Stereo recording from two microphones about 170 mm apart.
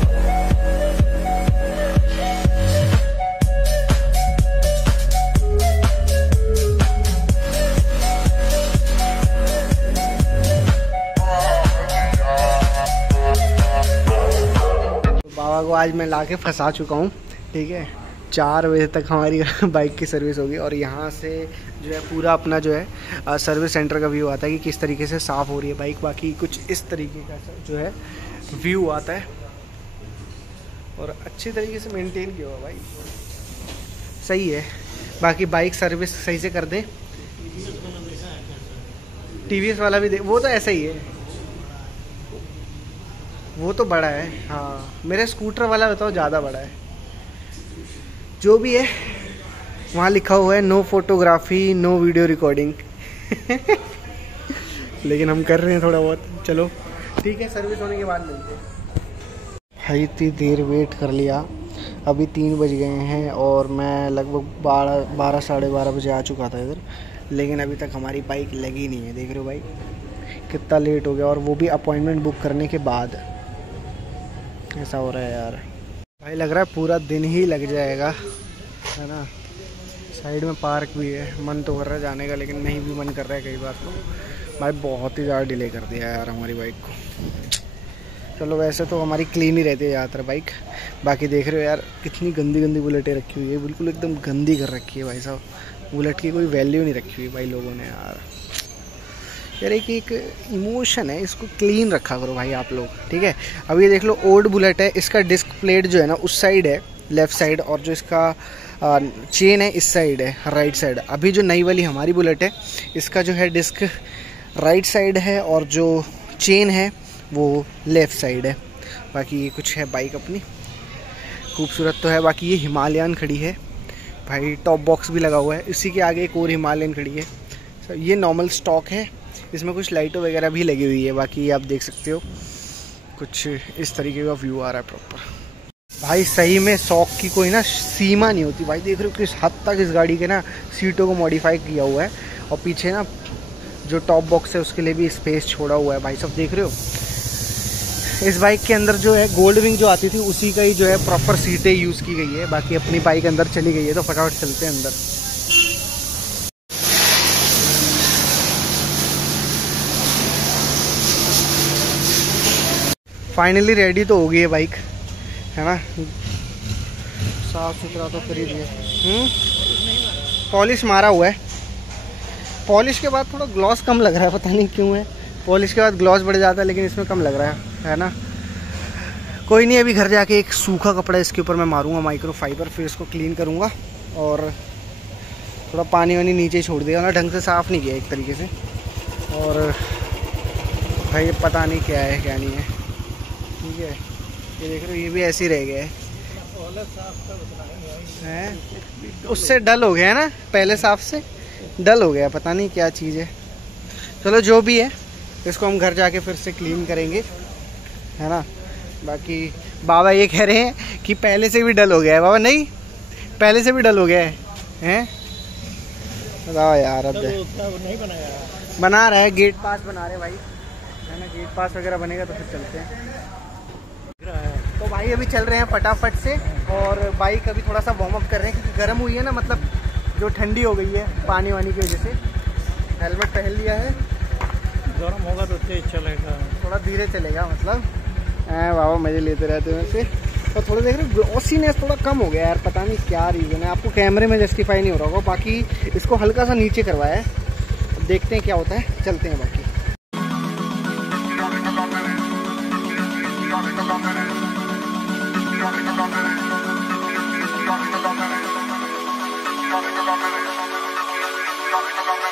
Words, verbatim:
बाबा को आज मैं लाके फंसा चुका हूँ, ठीक है। चार बजे तक हमारी बाइक की सर्विस होगी और यहाँ से जो है पूरा अपना जो है सर्विस सेंटर का व्यू आता है कि किस तरीके से साफ़ हो रही है बाइक। बाकी कुछ इस तरीके का जो है व्यू आता है और अच्छी तरीके से मेंटेन किया हुआ भाई, सही है। बाकी बाइक सर्विस सही से कर दे। टीवीएस वाला भी दे, वो तो ऐसा ही है, वो तो बड़ा है। हाँ मेरे स्कूटर वाला बताओ ज़्यादा बड़ा है। जो भी है वहाँ लिखा हुआ है no photography no video recording लेकिन हम कर रहे हैं थोड़ा बहुत। चलो ठीक है, सर्विस होने के बाद मिलते हैं। भाई इतनी देर वेट कर लिया, अभी तीन बज गए हैं और मैं लगभग बारह बारह साढ़े बारह बजे आ चुका था इधर, लेकिन अभी तक हमारी बाइक लगी नहीं है। देख रहे हो भाई कितना लेट हो गया, और वो भी अपॉइंटमेंट बुक करने के बाद। ऐसा हो रहा है यार भाई, लग रहा है पूरा दिन ही लग जाएगा, है ना। साइड में पार्क भी है, मन तो कर रहा है जाने का, लेकिन नहीं भी मन कर रहा है कई बार तो। भाई बहुत ही ज़्यादा डिले कर दिया यार हमारी बाइक को। चलो वैसे तो हमारी क्लीन ही रहती है ज़्यादातर बाइक। बाकी देख रहे हो यार कितनी गंदी गंदी बुलेटें रखी हुई है, बिल्कुल एकदम गंदी कर रखी है भाई साहब। बुलेट की कोई वैल्यू नहीं रखी हुई भाई लोगों ने यार। यार एक एक इमोशन है, इसको क्लीन रखा करो भाई आप लोग, ठीक है। अब ये देख लो ओल्ड बुलेट है, इसका डिस्क प्लेट जो है ना उस साइड है लेफ़्ट साइड, और जो इसका आ, चेन है इस साइड है राइट साइड। अभी जो नई वाली हमारी बुलेट है इसका जो है डिस्क राइट साइड है और जो चेन है वो लेफ़्ट साइड है। बाकी ये कुछ है बाइक अपनी, खूबसूरत तो है। बाकी ये हिमालयन खड़ी है भाई, टॉप बॉक्स भी लगा हुआ है। इसी के आगे एक और हिमालयन खड़ी है। ये नॉर्मल स्टॉक है, इसमें कुछ लाइटों वगैरह भी लगी हुई है। बाकी आप देख सकते हो कुछ इस तरीके का व्यू आ रहा है प्रॉपर। भाई सही में शौक की कोई ना सीमा नहीं होती भाई। देख रहे हो किस हद तक इस गाड़ी के ना सीटों को मॉडिफाई किया हुआ है, और पीछे ना जो टॉप बॉक्स है उसके लिए भी स्पेस छोड़ा हुआ है भाई सब। देख रहे हो इस बाइक के अंदर जो है गोल्ड विंग जो आती थी उसी का ही जो है प्रॉपर सीटें यूज़ की गई है। बाकी अपनी बाइक अंदर चली गई है तो फटाफट चलते हैं अंदर। फाइनली रेडी तो हो गई है बाइक, है ना। साफ सुथरा तो कर ही दिया, पॉलिश मारा हुआ है। पॉलिश के बाद थोड़ा ग्लॉस कम लग रहा है, पता नहीं क्यों है। पॉलिश के बाद ग्लॉस बढ़ जाता है लेकिन इसमें कम लग रहा है, है ना। कोई नहीं, अभी घर जाके एक सूखा कपड़ा इसके ऊपर मैं मारूंगा माइक्रो फाइबर, फिर इसको क्लीन करूंगा और थोड़ा पानी वानी नीचे छोड़ दिया ना, ढंग से साफ़ नहीं किया एक तरीके से। और भाई पता नहीं क्या है क्या नहीं है, ठीक है। ये देख रहे हो ये भी ऐसे ही रह गया है, उससे डल हो गया है ना, पहले साफ से डल हो गया, पता नहीं क्या चीज़ है। चलो जो भी है इसको हम घर जाके फिर से क्लीन करेंगे, है ना। बाकी बाबा ये कह रहे हैं कि पहले से भी डल हो गया है। बाबा नहीं, पहले से भी डल हो गया है, हैं बताओ यार। अब नहीं बनाया, बना रहा है, गेट पास बना रहे भाई, है ना। गेट पास वगैरह बनेगा तो फिर चलते हैं। तो भाई अभी चल रहे हैं फटाफट से, और बाइक अभी थोड़ा सा वार्म अप कर रहे हैं क्योंकि गर्म हुई है ना, मतलब जो ठंडी हो गई है पानी वानी की वजह से। हेलमेट पहन लिया है, गर्म होगा तो तेज चलेगा, थोड़ा धीरे चलेगा मतलब। बाबा मजे लेते रहते हैं वैसे। तो थोड़ा देख रहे ग्लॉसीनेस थोड़ा कम हो गया यार, पता नहीं क्या रीज़न है, आपको कैमरे में जस्टिफाई नहीं हो रहा होगा। बाकी इसको हल्का सा नीचे करवाया है, देखते हैं क्या होता है, चलते हैं। बाकी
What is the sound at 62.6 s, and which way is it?
Speech, 10° right (ahead or behind).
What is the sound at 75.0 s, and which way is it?
Speech, 10° right (ahead or behind).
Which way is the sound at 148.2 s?
Centre (ahead or behind).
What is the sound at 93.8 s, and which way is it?
Speech, 5° left (ahead or behind).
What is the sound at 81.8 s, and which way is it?
Speech, 20° right (ahead or behind).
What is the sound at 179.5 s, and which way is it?
Speech, 10° left (ahead or behind).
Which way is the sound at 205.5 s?
15° right (ahead or behind).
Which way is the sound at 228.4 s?
15° right (ahead or behind).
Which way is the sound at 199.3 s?
10° right (ahead or behind).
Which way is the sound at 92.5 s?
25° left (ahead or behind).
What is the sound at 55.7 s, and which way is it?
A man's voice, 35° right (ahead or behind).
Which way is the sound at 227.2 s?
5° right (ahead or behind).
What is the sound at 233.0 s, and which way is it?
Speech, 15° right (ahead or behind).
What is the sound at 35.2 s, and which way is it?
Speech, 5° left (ahead or behind).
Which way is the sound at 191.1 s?
15° left (ahead or behind).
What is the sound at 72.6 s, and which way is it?
Speech, 5° right (ahead or behind).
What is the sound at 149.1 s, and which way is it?
Speech, 35° left (ahead or behind).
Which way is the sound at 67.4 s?
Centre (ahead or behind).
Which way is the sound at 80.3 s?
20° left (ahead or behind).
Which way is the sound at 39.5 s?
Centre (ahead or behind).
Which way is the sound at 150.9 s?
Centre (ahead or behind).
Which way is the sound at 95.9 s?
20° right (ahead or behind).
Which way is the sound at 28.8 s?
10° right (ahead or behind).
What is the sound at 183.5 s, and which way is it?
Speech, 15° right (ahead or behind).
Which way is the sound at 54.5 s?
30° left (ahead or behind).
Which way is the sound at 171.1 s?
5° right (ahead or behind).